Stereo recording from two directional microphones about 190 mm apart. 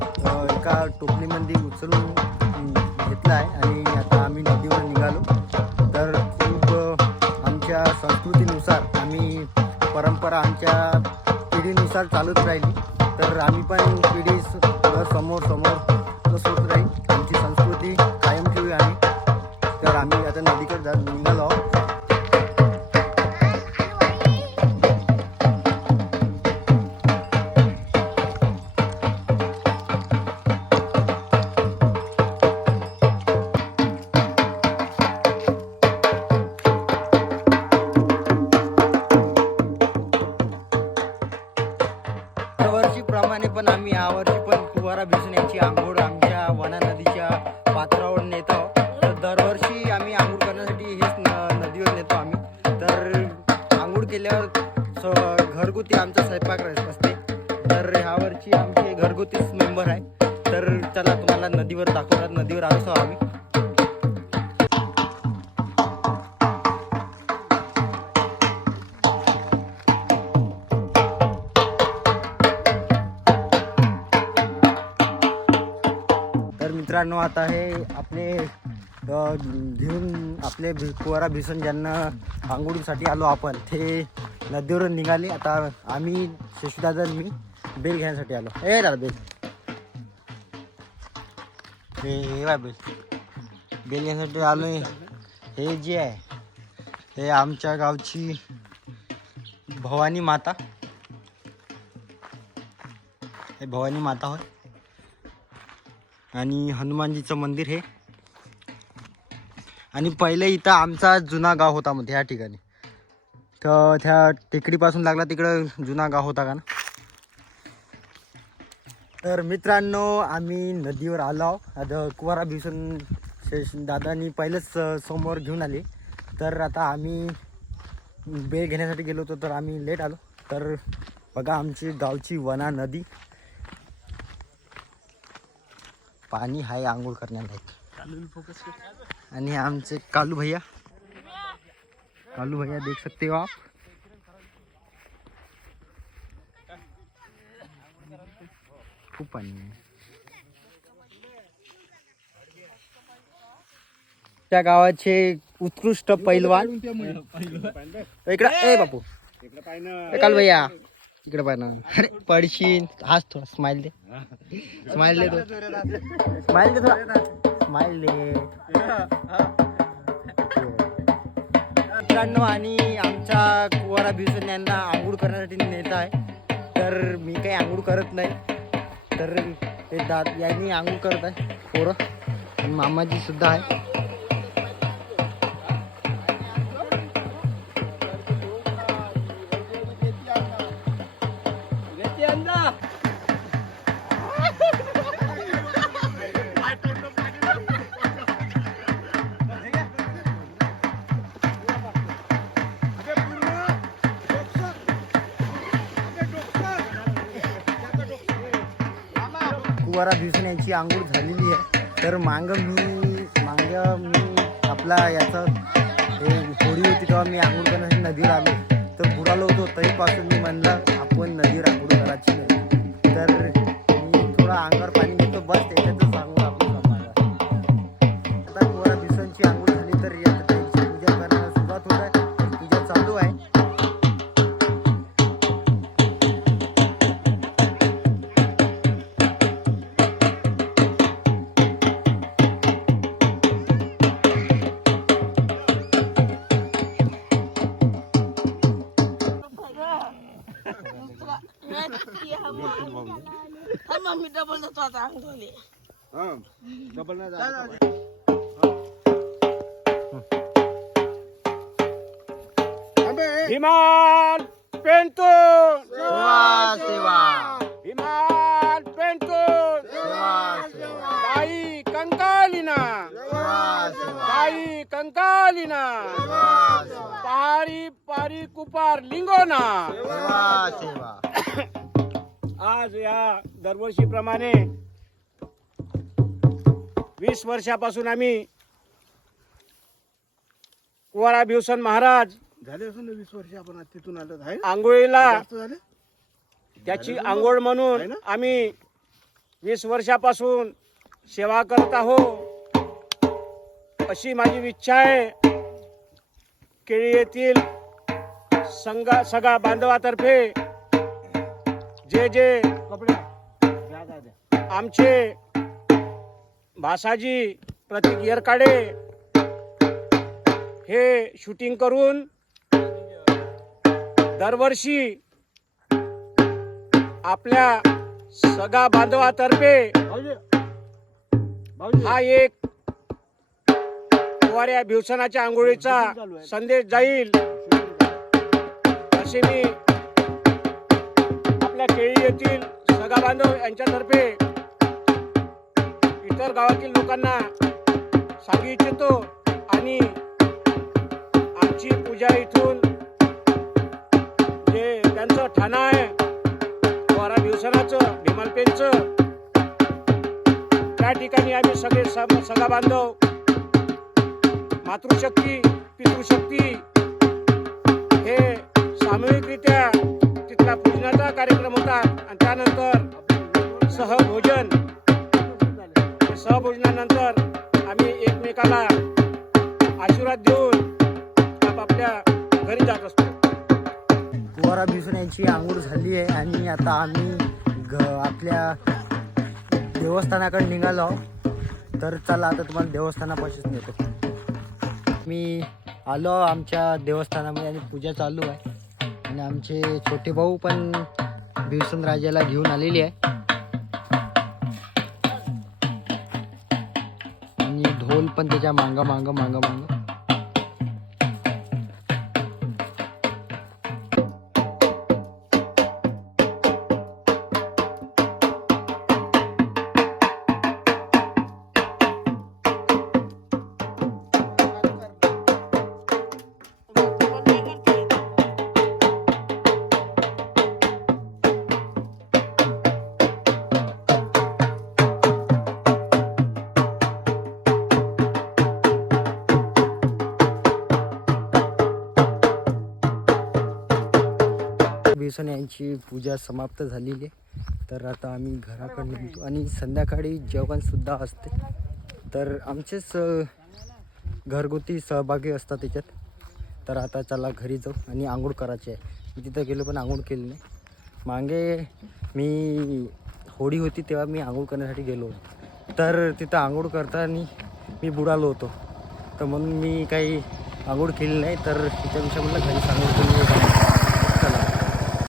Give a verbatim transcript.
एका टोपलीमध्ये उचलून घेतला आहे आणि आता आम्ही नदीवर निघालो. तर खूप आमच्या संस्कृतीनुसार आम्ही परंपरा आमच्या पिढीनुसार चालत राहिली. तर आम्ही पण पिढी समोर समोर होत राहील, आमची संस्कृती कायम ठेवू आम्ही. तर आम्ही आता नदीकडे जात निघालो. प्रमाणे पण आम्ही यावर्षी पण फुवारा भिजण्याची आंघोळ आमच्या वना नदीच्या पात्रावर नेतो. तर दरवर्षी आम्ही आंघोळ करण्यासाठी हेच नदीवर नेतो आम्ही. तर आंघोळ केल्यावर घरगुती आमचा स्वयंपाक असते. तर ह्यावर्षी आमचे घरगुतीच मेंबर आहे. तर चला तुम्हाला नदीवर दाखवतात. नदीवर आलो आम्ही. मित्रांनो, आता हे आपले घेऊन आपले फुवारा भिसून ज्यांना आंघोळीसाठी आलो आपण ते नदीवर निघाले. आता आम्ही शशुदादा मी बेल घेण्यासाठी आलो. ए दादा बेल हे बा बेल बेल घेण्यासाठी आलो. हे जे आहे हे आमच्या गावची भवानी माता, हे भवानी माता होय. आणि हनुमानजीचं मंदिर हे. आणि पहिले इथं आमचा जुना गाव होता मध्ये ह्या ठिकाणी. तर त्या टेकडीपासून लागला तिकडं जुना गाव होता का ना. तर मित्रांनो, आम्ही नदीवर आलो. आता कुवारा भिसून दादानी पहिलेच समोर घेऊन आले. तर आता आम्ही बेल घेण्यासाठी गेलो होतो. तर आम्ही लेट आलो. तर बघा आमची गावची वना नदी, पाणी आहे आंघोळ करण्यालायक. आणि आमचे कालू भैया, कालू भैया देख सकते हो आप. खूप पाणी आहे. त्या गावाचे उत्कृष्ट पैलवान इकडे. ए बापू कालू भैया इकडे पाय ना. अरे पडशीन. आज थोडा स्माइल दे, स्माइल दे, स्माइल दे, थोडा स्माइल दे मित्रांनो. आणि आमच्या कुवारा भिसून यांना आंघोळ करण्यासाठी नेत आहे. तर मी काही आंघोळ करत नाही. तर ते दाद यांनी आंघोळ करत आहे पोरं. आणि मामाजी सुद्धा आहे. कुवारा भिसून यांची आंघोळ झालेली आहे. तर मांग मी मांग मी आपला याचं हे होळी होती तेव्हा मी आंघोळ करण्यासाठी नदीवर आलो. तर बुडालो होतो. तरीपासून मी म्हणलं आपण नदीवर आंघोळ करायची नाही. तर मी थोडा अंगावर पाणी घेतो बस, त्याच्यातच सांगू आपण समाजाला. आता कुवारा भिसूनची आंघोळ झाली. तर आता त्यांची पूजा करायला सुरुवात होत आहे. पूजा चालू आहे. हम मम्मी डबल तो आता अंगोली हा डबल नाही जायचं. हिमाल पेंटू सेवा सेवा हिमाल पेंटू सेवा सेवा ताई कंकालीना सेवा सेवा ताई कंकालीना सेवा सेवा पहाडी पारी कुपार लिंगोना सेवा सेवा. आज या दरवर्षीप्रमाणे वीस वर्षापासून आम्ही कुवारा भिवसन महाराज झाले असून वीस वर्ष आपण तिथून आलो आहे आंघोळीला त्याची आंघोळ म्हणून आम्ही वीस वर्षापासून सेवा करत आहोत. अशी माझी इच्छा आहे. केळी येथील संघा सगळ्या बांधवातर्फे जे जे आमचे भासाजी प्रतीक येरकाडे हे शूटिंग करून दरवर्षी आपल्या सगळ्या बांधवातर्फे हा एक कुवाऱ्या भिवसनाच्या आंघोळीचा संदेश जाईल असे मी आपल्या केळी येथील सगळा बांधव यांच्यातर्फे इतर गावातील लोकांना सांगू इच्छितो. आणि आमची पूजा इथून जे त्यांचं ठाणं आहे कुवारा भिवसनाचं भीमालपेनचं त्या ठिकाणी आम्ही सगळे सगळा बांधव मातृशक्ती पितृशक्ती हे सामूहिकरित्या तिथला पूजनाचा कार्यक्रम होता. आणि त्यानंतर सहभोजन सहभोजनानंतर आम्ही एकमेकाला आशीर्वाद देऊन आपापल्या घरी जात असतो. कुवारा भिवसन यांची आंघोळ झाली आहे आणि आता आम्ही ग आपल्या देवस्थानाकडे निघालो. तर चला आता तुम्हाला देवस्थानापाशीच नेतो. मी आलो आमच्या देवस्थानामध्ये आणि पूजा चालू आहे. आणि आमचे छोटे भाऊ पण भिवसन राजाला घेऊन आलेली आहे. आणि ढोल पण त्याच्या मांग मांग मांग मांग भिवसन यांची पूजा समाप्त झालेली आहे. तर आता आम्ही घराकडे निघतो आणि संध्याकाळी जेवणसुद्धा असते. तर आमचेच घरगुती सहभागी असतात त्याच्यात. तर आता चला घरी जाऊ आणि आंघोळ करायची आहे. मी तिथं गेलो पण आंघोळ केली नाही. मागे मी होळी होती तेव्हा मी आंघोळ करण्यासाठी गेलो होतो. तर तिथं आंघोळ करताना मी बुडालो होतो. तर म्हणून मी काही आंघोळ केली नाही. तर त्याच्यापेक्षा मला घरी आंघोळ केली.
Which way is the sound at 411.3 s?
10° right (ahead or behind).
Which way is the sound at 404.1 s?
5° right (ahead or behind).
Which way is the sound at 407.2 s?
25° left (ahead or behind).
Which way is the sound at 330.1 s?
10° left (ahead or behind).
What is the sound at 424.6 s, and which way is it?
Music, 25° right (ahead or behind).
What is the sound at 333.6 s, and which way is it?
Speech, centre (ahead or behind).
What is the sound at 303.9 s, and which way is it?
Music, centre (ahead or behind).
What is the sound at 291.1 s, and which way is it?
A man's voice, 5° right (ahead or behind).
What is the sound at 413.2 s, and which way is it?
Music, 10° right (ahead or behind).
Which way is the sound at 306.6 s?
Centre (ahead or behind).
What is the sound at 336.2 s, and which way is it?
Drum, centre (ahead or behind).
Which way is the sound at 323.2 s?
5° right (ahead or behind).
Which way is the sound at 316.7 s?
Centre (ahead or behind).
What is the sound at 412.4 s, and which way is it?
Music, 30° right (ahead or behind).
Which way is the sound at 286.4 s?
Centre (ahead or behind).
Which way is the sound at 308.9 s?
Centre (ahead or behind).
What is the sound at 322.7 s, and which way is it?
Drum, centre (ahead or behind).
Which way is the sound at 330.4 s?
Centre (ahead or behind).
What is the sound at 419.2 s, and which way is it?
Percussion, 5° right (ahead or behind).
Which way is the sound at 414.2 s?
40° right (ahead or behind).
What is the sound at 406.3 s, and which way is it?
Music, 10° right (ahead or behind).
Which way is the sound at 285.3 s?
5° right (ahead or behind).